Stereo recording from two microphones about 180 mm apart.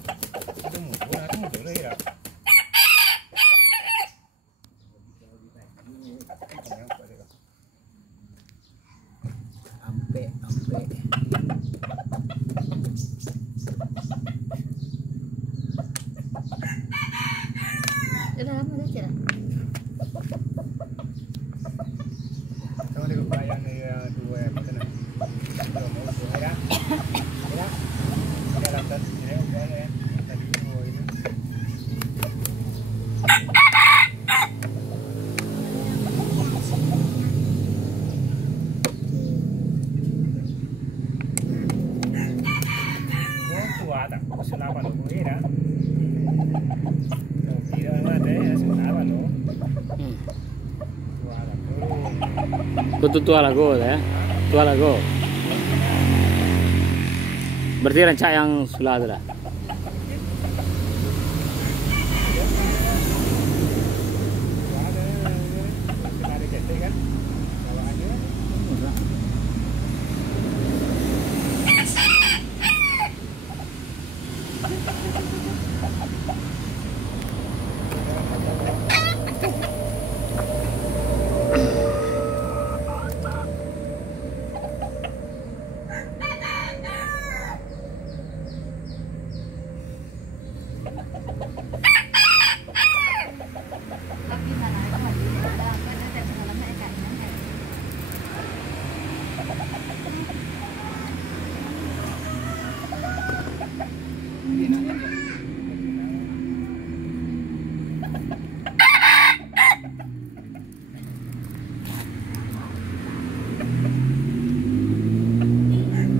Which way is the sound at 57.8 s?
20° right (ahead or behind).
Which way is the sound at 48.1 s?
60° right (ahead or behind).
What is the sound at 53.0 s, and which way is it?
Speech, 30° right (ahead or behind).